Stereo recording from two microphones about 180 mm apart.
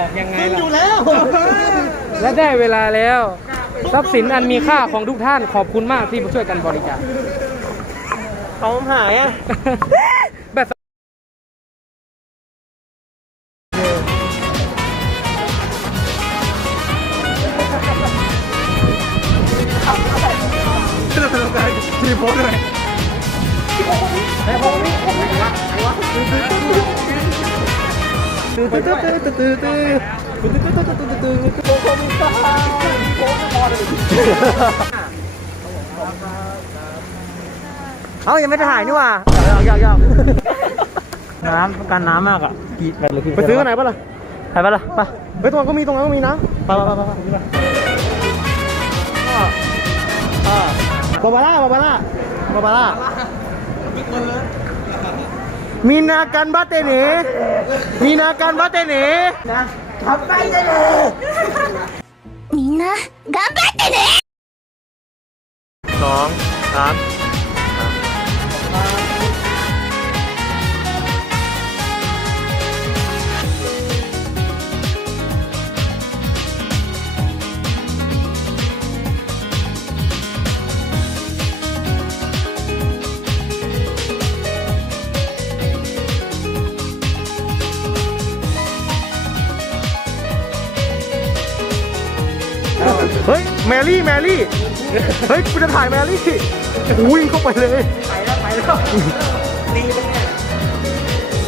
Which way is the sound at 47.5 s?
Centre (ahead or behind).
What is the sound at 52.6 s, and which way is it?
Speech, 30° right (ahead or behind).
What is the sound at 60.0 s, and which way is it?
Speech, 20° left (ahead or behind).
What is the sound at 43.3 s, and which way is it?
Speech, 5° right (ahead or behind).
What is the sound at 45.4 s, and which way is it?
Speech, 15° right (ahead or behind).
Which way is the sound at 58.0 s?
30° right (ahead or behind).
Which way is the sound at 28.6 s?
55° right (ahead or behind).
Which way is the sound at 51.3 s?
45° right (ahead or behind).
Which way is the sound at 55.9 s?
15° right (ahead or behind).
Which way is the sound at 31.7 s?
Centre (ahead or behind).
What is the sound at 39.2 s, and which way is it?
Music, centre (ahead or behind).